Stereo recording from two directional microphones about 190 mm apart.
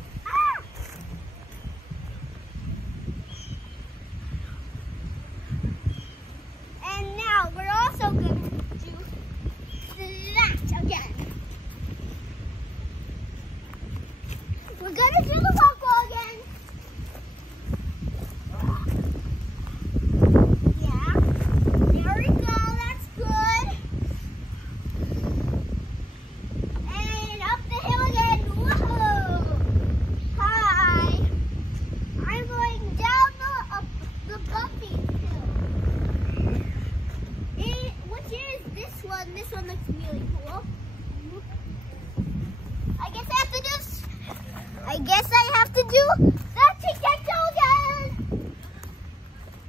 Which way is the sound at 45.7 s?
10° left (ahead or behind).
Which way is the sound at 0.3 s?
Centre (ahead or behind).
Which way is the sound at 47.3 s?
20° left (ahead or behind).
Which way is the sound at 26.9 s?
5° left (ahead or behind).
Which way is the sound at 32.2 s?
5° left (ahead or behind).